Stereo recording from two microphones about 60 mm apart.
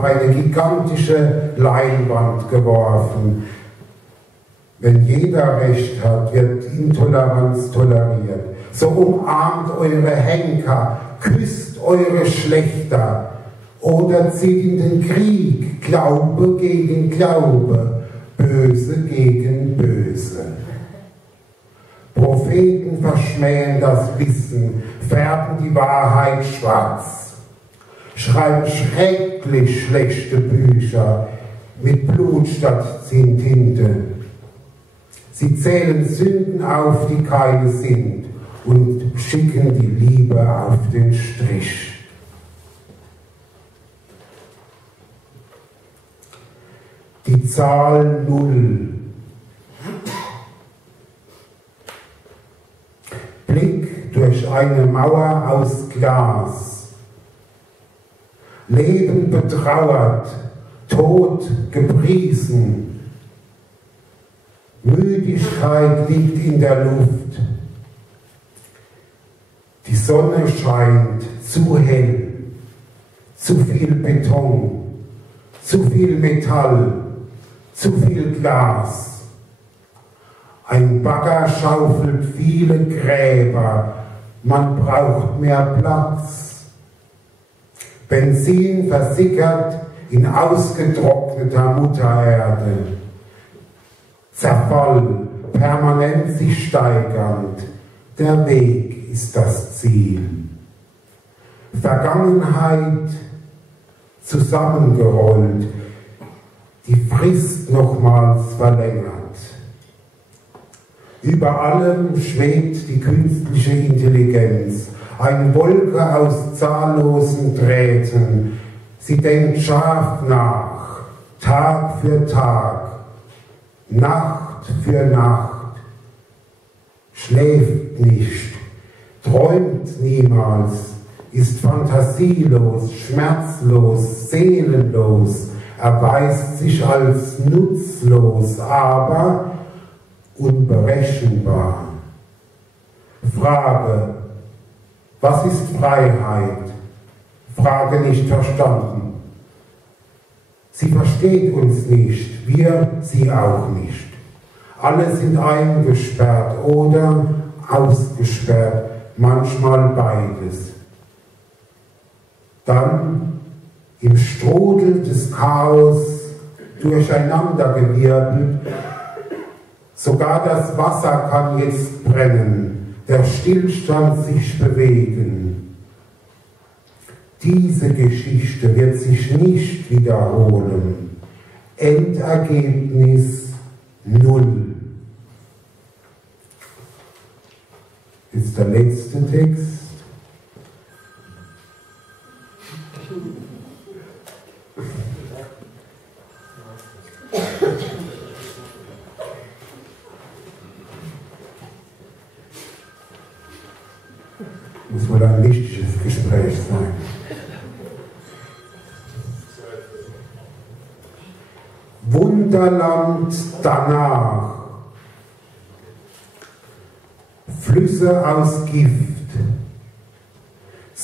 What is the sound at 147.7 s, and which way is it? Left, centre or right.
A man's voice, left.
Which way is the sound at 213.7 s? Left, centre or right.
Centre.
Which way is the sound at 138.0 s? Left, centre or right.
Centre.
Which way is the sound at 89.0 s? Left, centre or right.
Left.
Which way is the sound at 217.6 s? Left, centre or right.
Left.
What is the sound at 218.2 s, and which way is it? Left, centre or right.
Speech, left.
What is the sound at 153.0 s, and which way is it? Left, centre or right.
A man's voice, left.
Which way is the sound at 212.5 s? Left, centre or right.
Left.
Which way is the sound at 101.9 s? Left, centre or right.
Left.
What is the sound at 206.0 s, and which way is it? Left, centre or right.
Speech, left.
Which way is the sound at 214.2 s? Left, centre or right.
Centre.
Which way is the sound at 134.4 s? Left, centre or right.
Left.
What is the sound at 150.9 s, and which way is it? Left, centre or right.
A man's voice, left.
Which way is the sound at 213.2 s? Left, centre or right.
Left.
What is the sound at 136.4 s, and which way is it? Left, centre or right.
A man's voice, left.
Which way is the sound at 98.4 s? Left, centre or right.
Left.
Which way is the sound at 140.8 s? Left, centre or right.
Left.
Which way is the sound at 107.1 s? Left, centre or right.
Left.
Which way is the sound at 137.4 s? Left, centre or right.
Centre.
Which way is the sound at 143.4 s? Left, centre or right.
Left.